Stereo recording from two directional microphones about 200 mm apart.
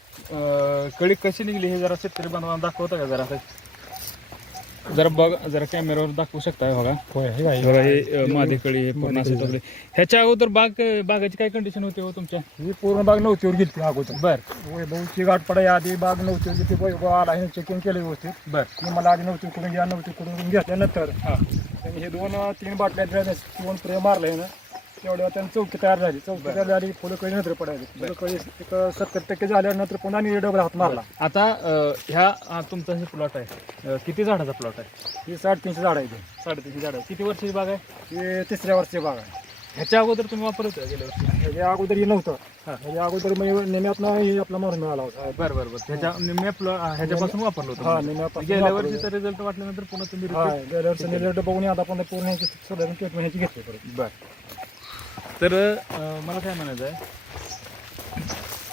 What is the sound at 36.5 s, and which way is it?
Speech, 5° right (ahead or behind).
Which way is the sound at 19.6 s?
Centre (ahead or behind).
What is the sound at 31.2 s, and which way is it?
Speech, 20° left (ahead or behind).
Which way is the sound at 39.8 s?
Centre (ahead or behind).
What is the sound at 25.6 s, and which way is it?
Speech, 20° right (ahead or behind).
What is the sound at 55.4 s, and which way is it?
Speech, 5° right (ahead or behind).